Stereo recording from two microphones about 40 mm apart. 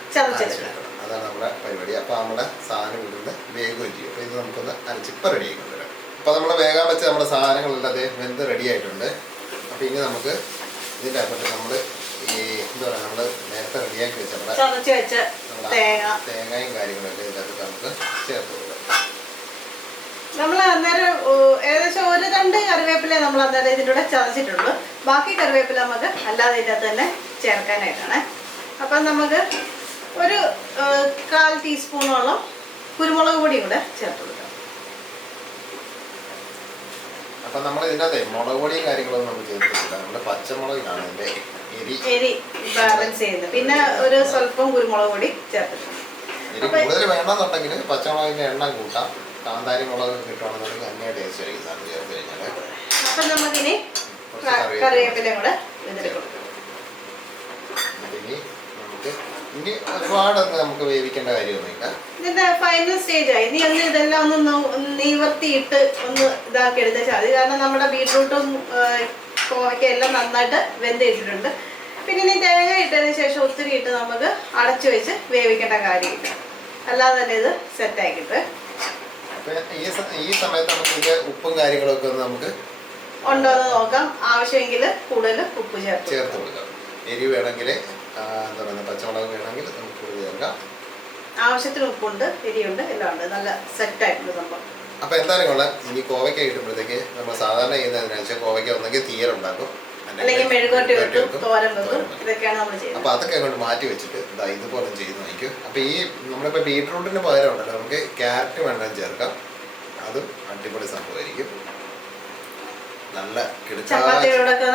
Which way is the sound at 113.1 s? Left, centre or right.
Centre.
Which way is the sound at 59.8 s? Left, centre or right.
Centre.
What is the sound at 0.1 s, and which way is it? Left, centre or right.
A man's voice, centre.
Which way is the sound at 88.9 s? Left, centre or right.
Centre.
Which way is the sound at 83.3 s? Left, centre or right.
Centre.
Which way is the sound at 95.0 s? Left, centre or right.
Centre.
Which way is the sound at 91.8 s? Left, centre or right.
Centre.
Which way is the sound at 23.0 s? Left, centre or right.
Centre.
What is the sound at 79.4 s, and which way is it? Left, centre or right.
Speech, centre.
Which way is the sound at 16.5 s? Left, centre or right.
Centre.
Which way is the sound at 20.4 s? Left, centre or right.
Centre.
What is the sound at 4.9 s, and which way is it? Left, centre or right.
A man's voice, centre.